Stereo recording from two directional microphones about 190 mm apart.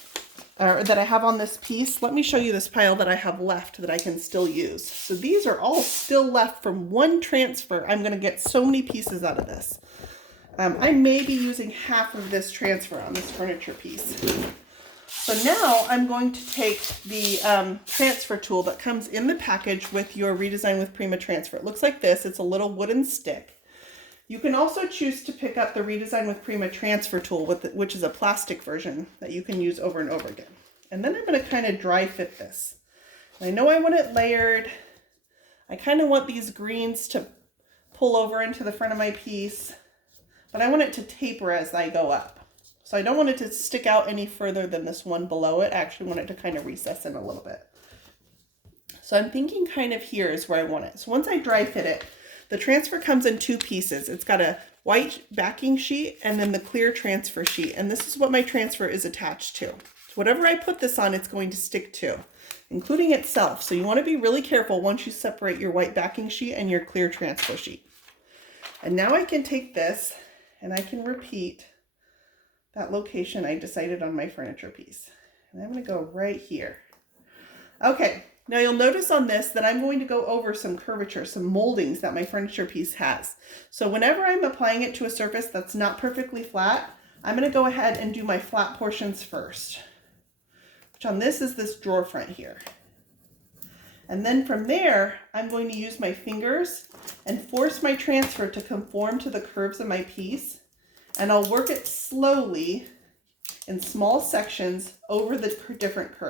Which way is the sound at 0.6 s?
30° right (ahead or behind).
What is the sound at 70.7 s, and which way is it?
Speech, 20° right (ahead or behind).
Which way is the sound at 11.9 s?
40° right (ahead or behind).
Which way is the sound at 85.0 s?
40° right (ahead or behind).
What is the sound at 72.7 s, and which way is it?
Speech, 40° right (ahead or behind).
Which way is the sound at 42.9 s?
40° right (ahead or behind).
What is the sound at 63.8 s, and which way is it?
Speech, 35° right (ahead or behind).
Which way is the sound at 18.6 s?
45° right (ahead or behind).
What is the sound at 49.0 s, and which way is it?
Speech, 40° right (ahead or behind).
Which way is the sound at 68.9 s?
45° right (ahead or behind).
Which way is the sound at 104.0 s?
40° right (ahead or behind).